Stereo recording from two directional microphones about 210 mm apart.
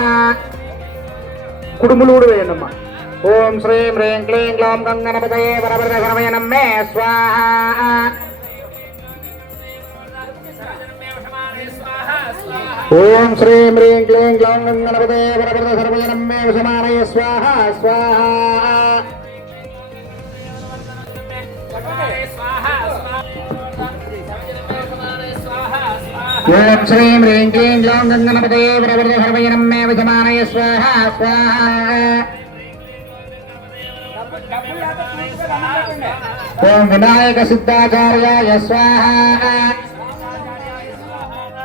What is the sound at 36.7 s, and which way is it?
A man's voice, 45° left (ahead or behind).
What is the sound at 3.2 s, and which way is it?
Music, 5° left (ahead or behind).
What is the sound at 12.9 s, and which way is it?
A man's voice, 20° left (ahead or behind).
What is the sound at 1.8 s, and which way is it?
Speech, 20° left (ahead or behind).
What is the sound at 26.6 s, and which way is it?
A man's voice, 45° left (ahead or behind).